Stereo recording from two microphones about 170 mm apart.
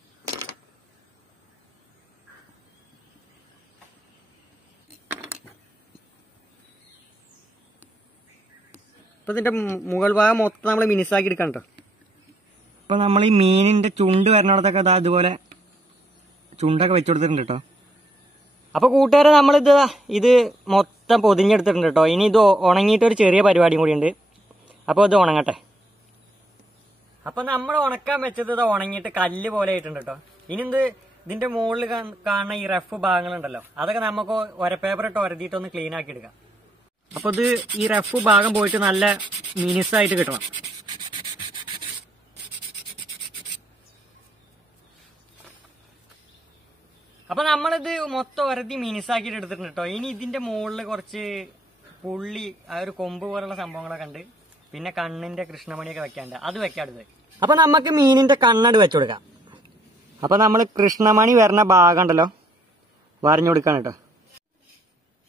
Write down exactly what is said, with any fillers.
ഇപ്പം ഇതിൻ്റെ മുകൾ ഭാഗം മൊത്തം നമ്മൾ മിനുസാക്കി എടുക്കാം കേട്ടോ. ഇപ്പം നമ്മൾ ഈ മീനിൻ്റെ ചുണ്ട് വരണോടത്തൊക്കെ അതാ അതുപോലെ ചുണ്ടൊക്കെ വെച്ചു കൊടുത്തിട്ടുണ്ട് കേട്ടോ. അപ്പോൾ കൂട്ടുകാരെ നമ്മളിത് ഇത് മൊത്തം പൊതിഞ്ഞെടുത്തിട്ടുണ്ട് കേട്ടോ. ഇനി ഇത് ഉണങ്ങിയിട്ടൊരു ചെറിയ പരിപാടിയും കൂടി ഉണ്ട്. അപ്പോൾ ഇത് ഉണങ്ങട്ടെ. അപ്പം നമ്മൾ ഉണക്കാൻ വെച്ചത് ഇത് ഉണങ്ങിയിട്ട് കല്ല് പോലെ ആയിട്ടുണ്ട് കേട്ടോ. ഇനി ഇത് ഇതിൻ്റെ മുകളിൽ കാണുന്ന ഈ റഫ് ഭാഗങ്ങളുണ്ടല്ലോ, അതൊക്കെ നമുക്ക് ഒര പേപ്പർ ഇട്ട് ഒരതിയിട്ട് ഒന്ന് ക്ലീൻ ആക്കി എടുക്കാം. അപ്പോൾ ഇത് ഈ റഫ് ഭാഗം പോയിട്ട് നല്ല മിനുസായിട്ട് കിട്ടണം. അപ്പൊ നമ്മളിത് മൊത്തം ഒരതി മിനുസാക്കിയിട്ട് എടുത്തിട്ടുണ്ട് കേട്ടോ. ഇനി ഇതിന്റെ മുകളിൽ കുറച്ച് പുള്ളി ആ ഒരു കൊമ്പ് പോലുള്ള സംഭവങ്ങളൊക്കെ ഉണ്ട്. പിന്നെ കണ്ണിന്റെ കൃഷ്ണമണിയൊക്കെ വെക്കാണ്ട് അത് വെക്കാടുത്. അപ്പൊ നമുക്ക് മീനിന്റെ കണ്ണട് വെച്ചു കൊടുക്കാം. അപ്പൊ നമ്മൾ കൃഷ്ണമണി വരുന്ന ഭാഗം ഉണ്ടല്ലോ വരഞ്ഞു കൊടുക്കാണ് കേട്ടോ.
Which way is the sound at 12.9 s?
30° right (ahead or behind).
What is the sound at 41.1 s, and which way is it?
Rub, 30° right (ahead or behind).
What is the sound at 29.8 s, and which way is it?
Speech, 5° right (ahead or behind).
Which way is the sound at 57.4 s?
25° right (ahead or behind).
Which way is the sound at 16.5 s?
40° right (ahead or behind).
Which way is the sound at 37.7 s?
10° right (ahead or behind).